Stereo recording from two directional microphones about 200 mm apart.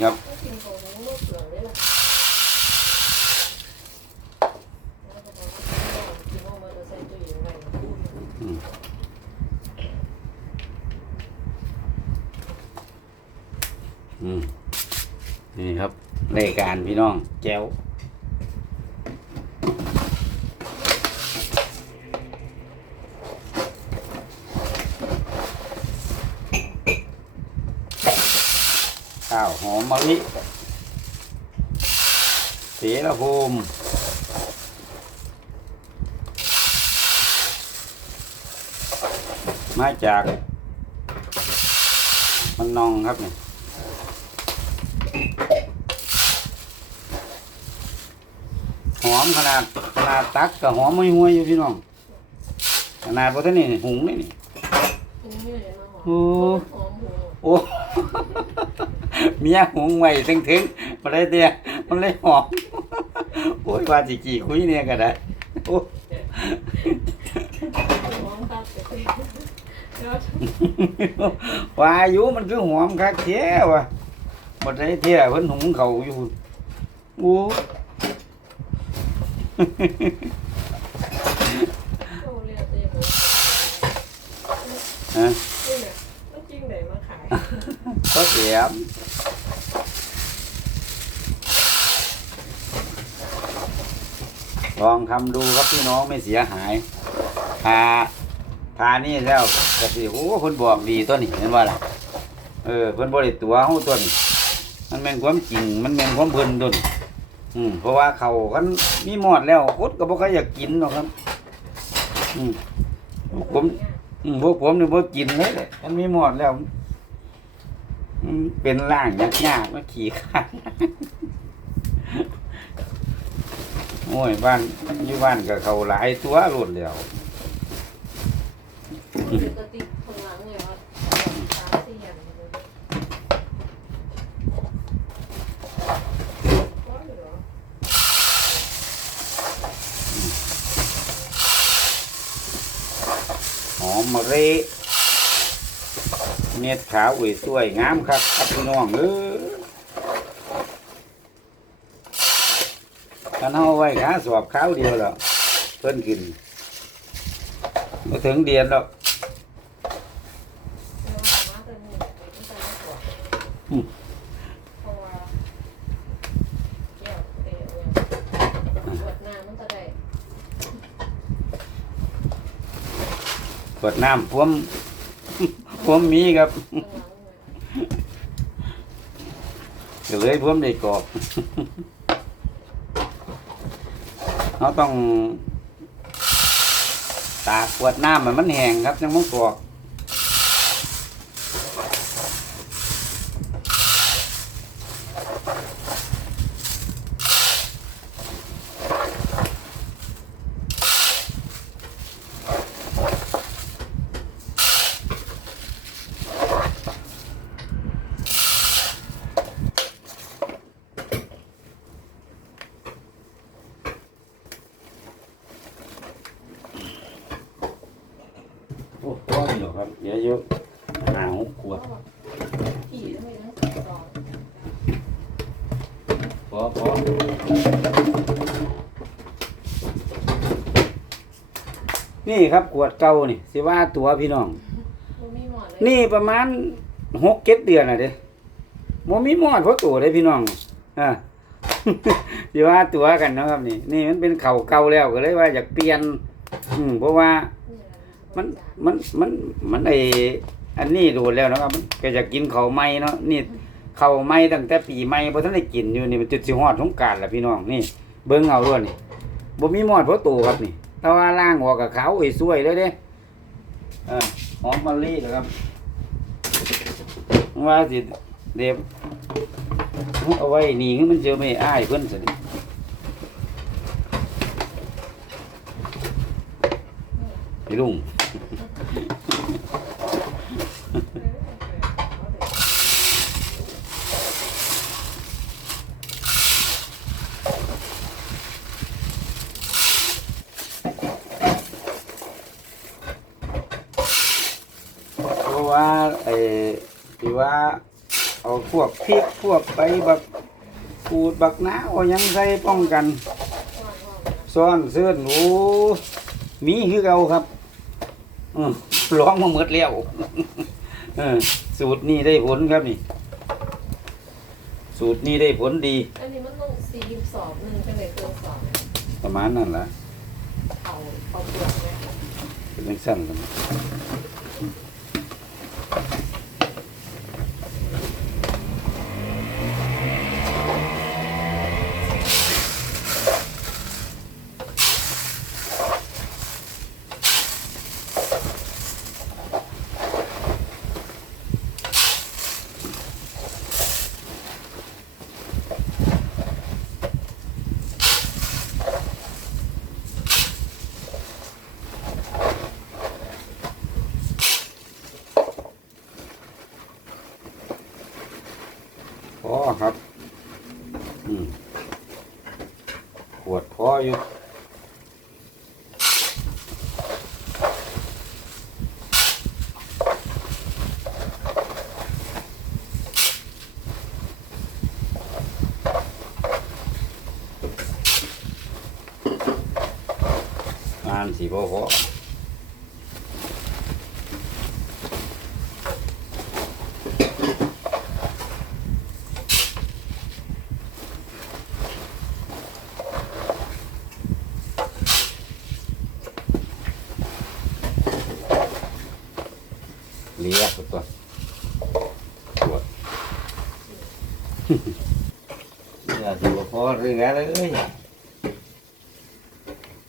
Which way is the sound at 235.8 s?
15° left (ahead or behind).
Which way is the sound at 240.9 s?
15° left (ahead or behind).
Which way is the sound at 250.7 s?
10° left (ahead or behind).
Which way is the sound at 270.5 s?
15° left (ahead or behind).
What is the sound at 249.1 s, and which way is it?
Speech, 15° left (ahead or behind).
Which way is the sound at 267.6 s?
20° left (ahead or behind).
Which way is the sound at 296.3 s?
5° left (ahead or behind).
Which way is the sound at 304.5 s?
10° left (ahead or behind).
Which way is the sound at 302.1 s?
Centre (ahead or behind).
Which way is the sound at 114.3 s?
10° left (ahead or behind).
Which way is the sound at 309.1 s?
10° left (ahead or behind).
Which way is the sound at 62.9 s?
10° left (ahead or behind).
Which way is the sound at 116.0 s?
Centre (ahead or behind).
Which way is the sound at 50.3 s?
5° right (ahead or behind).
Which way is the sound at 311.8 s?
15° left (ahead or behind).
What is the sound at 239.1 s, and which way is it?
Speech, 20° left (ahead or behind).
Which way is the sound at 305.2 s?
Centre (ahead or behind).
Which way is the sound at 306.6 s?
15° left (ahead or behind).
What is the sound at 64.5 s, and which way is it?
Speech, 10° left (ahead or behind).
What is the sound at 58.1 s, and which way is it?
Chuckle, 10° left (ahead or behind).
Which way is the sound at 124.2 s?
5° left (ahead or behind).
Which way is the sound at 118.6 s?
5° left (ahead or behind).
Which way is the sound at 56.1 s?
5° right (ahead or behind).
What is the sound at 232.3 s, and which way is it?
Speech, 20° left (ahead or behind).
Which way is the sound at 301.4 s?
15° left (ahead or behind).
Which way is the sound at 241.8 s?
15° left (ahead or behind).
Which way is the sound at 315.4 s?
5° left (ahead or behind).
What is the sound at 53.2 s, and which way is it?
Speech, 5° left (ahead or behind).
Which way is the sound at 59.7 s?
10° left (ahead or behind).